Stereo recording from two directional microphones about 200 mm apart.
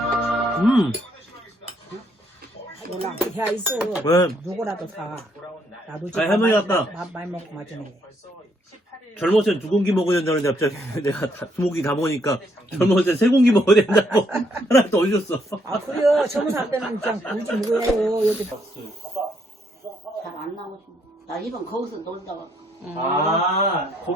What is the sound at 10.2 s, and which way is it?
Speech, 15° left (ahead or behind).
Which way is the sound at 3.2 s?
10° right (ahead or behind).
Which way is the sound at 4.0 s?
15° left (ahead or behind).